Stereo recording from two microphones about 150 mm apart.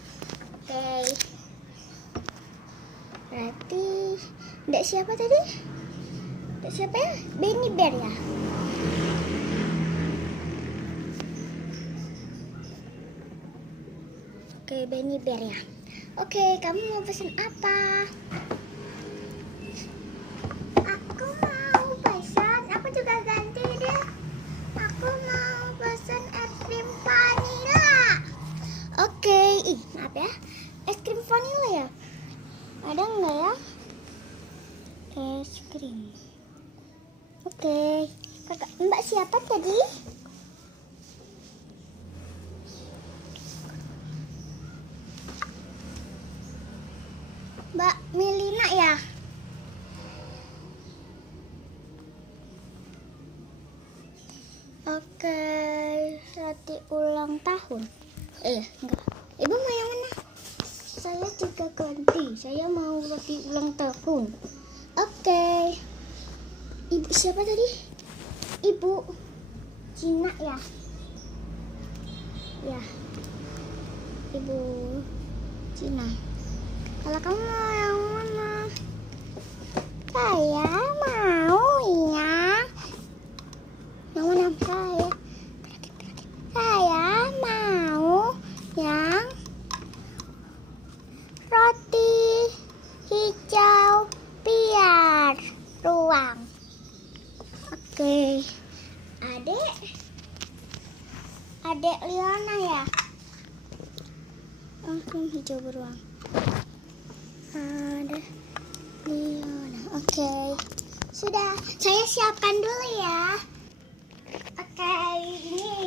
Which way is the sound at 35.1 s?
35° right (ahead or behind).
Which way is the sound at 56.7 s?
30° right (ahead or behind).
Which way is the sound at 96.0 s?
30° left (ahead or behind).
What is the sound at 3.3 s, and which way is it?
Child singing, 65° right (ahead or behind).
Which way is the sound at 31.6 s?
70° right (ahead or behind).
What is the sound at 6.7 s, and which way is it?
A child's voice, 70° right (ahead or behind).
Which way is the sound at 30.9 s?
55° right (ahead or behind).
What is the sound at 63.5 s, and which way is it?
A child's voice, 60° right (ahead or behind).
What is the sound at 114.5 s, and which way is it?
Child singing, 15° right (ahead or behind).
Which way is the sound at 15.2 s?
70° right (ahead or behind).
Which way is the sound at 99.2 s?
90° right.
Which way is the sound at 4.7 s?
70° right (ahead or behind).